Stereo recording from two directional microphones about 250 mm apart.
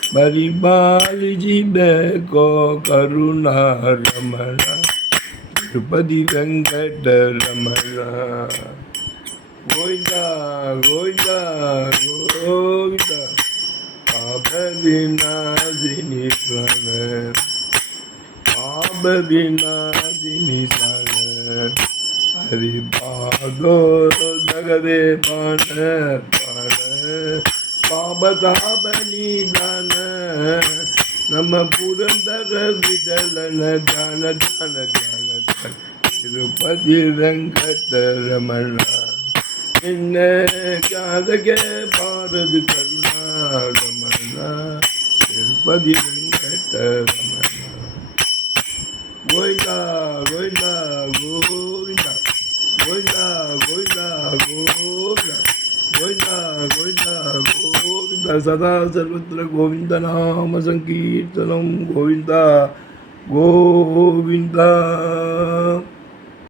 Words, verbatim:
મારી બાલજી દેખો કરુણા રમણા તિરુપતિ વેંકટ રમણા ગોવિંદા ગોવિંદા ગોવિંદા પાપ વિનાશિની પ્રાણ પાપ વિનાશિની પ્રાણ હરિ ભાગો જગદે પાન પાન પાબધાબની દાન નમ પુરંદર વિઠલન ધ્યાન ધ્યાન ધ્યાન ધ્યાન તિરુપતિ વેંકટ રમણા ઇન્ને ક્યાં કે ભારત કરુણા રમણા તિરુપતિ વેંકટ રમણા ગોવિંદા ગોવિંદા ગોવિંદા ગોવિંદા ગોવિંદા ગોવિંદા ગોવિંદા ગોવિંદા ગોવિંદા સદા સર્વત્ર ગોવિંદ નામ સંકીર્તનમ ગોવિંદા ગોવિંદા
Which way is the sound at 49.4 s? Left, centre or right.
Centre.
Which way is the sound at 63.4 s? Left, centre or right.
Centre.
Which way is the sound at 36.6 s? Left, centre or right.
Centre.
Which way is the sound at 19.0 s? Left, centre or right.
Centre.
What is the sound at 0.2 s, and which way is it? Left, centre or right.
Mantra, centre.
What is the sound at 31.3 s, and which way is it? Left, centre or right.
Speech, centre.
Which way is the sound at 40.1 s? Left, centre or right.
Centre.